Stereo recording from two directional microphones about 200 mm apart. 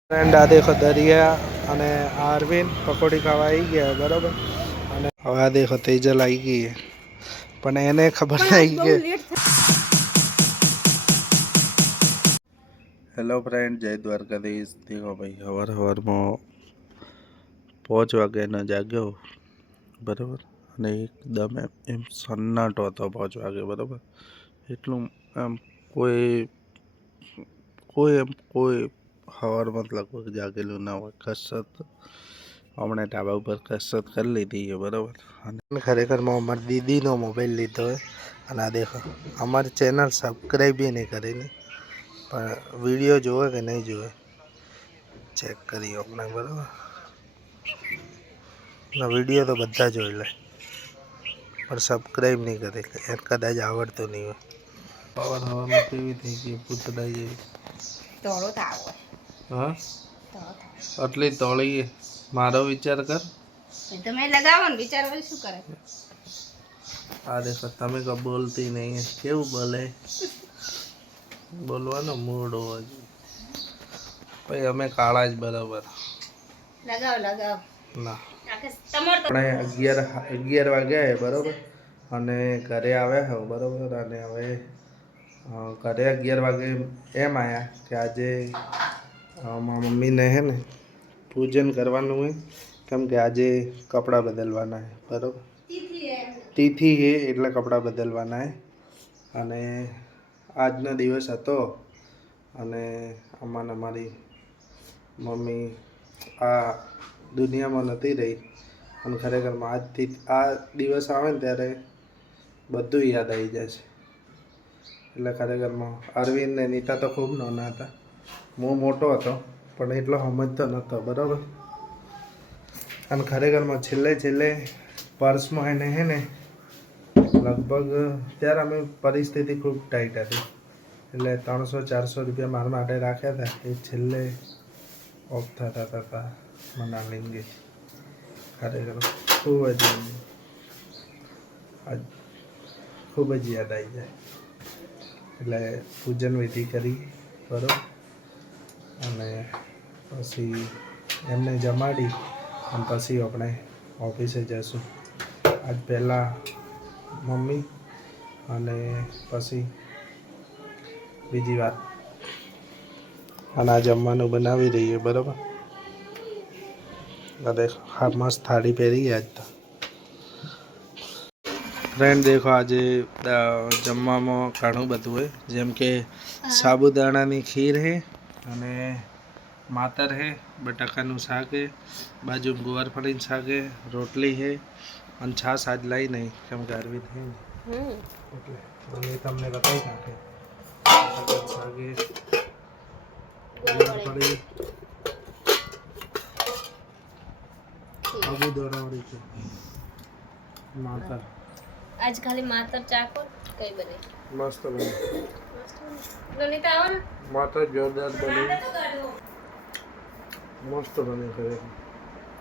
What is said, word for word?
Friend આ દેખો દરિયા અને આરવિન પકોડી ખાવા આવી ગયા બરાબર. અને હવે આ દેખો તેજલ આવી ગઈ પણ એને ખબર નહીં કે હેલો ફ્રેન્ડ જય દ્વારકાધીશ. દેખો ભાઈ સવાર સવારમાં પાંચ વાગ્યાનો જાગ્યો બરાબર અને એકદમ એમ એમ સન્નાટો હતો પાંચ વાગે બરાબર. એટલું એમ કોઈ કોઈ એમ કોઈ સવારમાં લગભગ જાગેલું ના હોય. કસરત હમણાં ઢાબા ઉપર કસરત કરી લીધી છે બરાબર. અને ખરેખરમાં અમારી દીદીનો મોબાઈલ લીધો હોય અને આ દેખો અમારી ચેનલ સબસ્ક્રાઈબ બી નહીં કરીને પણ વિડીયો જોવે કે નહીં જોવે ચેક કરીએ આપણે બરાબર. વિડીયો તો બધા જોઈ લે પણ સબસ્ક્રાઈબ નહીં કરે એ કદાચ આવડતો નહીં હોય. પાવર હવામાં કેવી થઈ ગઈ પૂતળા જેવી તળો થાવ. હા આટલી તળીએ મારો વિચાર કર તમે લગાવો ને વિચાર હવે શું કરે. અરે તમે કો બોલતી નહીં કેવું બોલે બોલવાનો મૂડ હોવો જોઈએ ભાઈ. અમે કાળા જ બરાબર લગાવો લગાવો ના આપણે અગિયાર અગિયાર વાગ્યા બરાબર અને ઘરે આવ્યા હો બરાબર. અને હવે ઘરે અગિયાર વાગે એમ આવ્યા કે આજે મારા મમ્મીને હે ને પૂજન કરવાનું હોય કેમ કે આજે કપડાં બદલવાના છે બરાબર. તિથિ છે એટલે કપડાં બદલવાના છે અને આજનો દિવસ હતો. અને અમાને અમારી મમ્મી આ દુનિયામાં નથી રહી અને ખરેખરમાં આજથી આ દિવસ આવે ને ત્યારે બધું યાદ આવી જાય છે. એટલે ખરેખરમાં અરવિંદ ને નીતા તો ખૂબ નાના હતા. હું મોટો હતો પણ એટલો સમજતો નહોતો બરાબર. અને ખરેખરમાં છેલ્લે છેલ્લે પર્સમાં એને હે ને લગભગ ત્યારે અમે પરિસ્થિતિ ખૂબ ટાઈટ હતી એટલે ત્રણસો ચારસો રૂપિયા મારા માટે રાખ્યા હતા. એ છેલ્લે ઓફ થતા થતા મને આવીને ગઈ. ખરેખર ખૂબ જ ખૂબ જ યાદ આવી જાય. એટલે પૂજન વિધિ કરી બરાબર અને પછી એમને જમાડી અને પછી આપણે ઓફિસે જઈશું. આજ પહેલાં મમ્મી અને પછી બીજી વાત અને આ જમવાનું બનાવી રહીએ બરાબર. અરે હા મસ્ત થાળી પહેરી આજ તો ફ્રેન્ડ. દેખો આજે જમવામાં ઘણું બધું હોય જેમ કે સાબુદાણાની ખીર છે અને માતર છે, બટાકાનું શાક છે, બાજુ ગુવારફળીનું શાક છે, રોટલી છે અને છાશ આજ લાવી નહીં કેમ કે અરવિંદ છે ને એટલે મને તમને બતાવી નાખે. શાક છે, ગુવારફળી, સાબુદાણાવાળી છે, માતર. आज खाली मातर चाको कई बने मस्त बने ननीता आओ ना मातर जोरदार बने मस्त बने करे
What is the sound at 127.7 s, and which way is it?
A man's voice, 10° left (ahead or behind).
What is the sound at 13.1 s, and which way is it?
A man's voice, 10° left (ahead or behind).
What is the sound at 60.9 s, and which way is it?
Speech, 5° right (ahead or behind).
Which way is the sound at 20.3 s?
25° left (ahead or behind).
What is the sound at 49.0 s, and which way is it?
Speech, 5° right (ahead or behind).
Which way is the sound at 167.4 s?
5° left (ahead or behind).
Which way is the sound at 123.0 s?
10° left (ahead or behind).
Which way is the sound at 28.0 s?
Centre (ahead or behind).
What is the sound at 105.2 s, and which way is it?
Speech, 15° left (ahead or behind).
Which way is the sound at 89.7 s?
55° left (ahead or behind).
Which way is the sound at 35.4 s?
15° left (ahead or behind).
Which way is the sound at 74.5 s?
Centre (ahead or behind).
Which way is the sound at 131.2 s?
15° left (ahead or behind).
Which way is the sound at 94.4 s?
Centre (ahead or behind).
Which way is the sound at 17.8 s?
Centre (ahead or behind).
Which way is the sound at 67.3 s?
15° right (ahead or behind).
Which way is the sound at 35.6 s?
5° right (ahead or behind).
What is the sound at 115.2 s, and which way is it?
Speech, 15° left (ahead or behind).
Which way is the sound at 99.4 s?
20° left (ahead or behind).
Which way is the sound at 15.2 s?
30° left (ahead or behind).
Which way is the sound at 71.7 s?
5° right (ahead or behind).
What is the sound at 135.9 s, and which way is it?
A man's voice, 10° left (ahead or behind).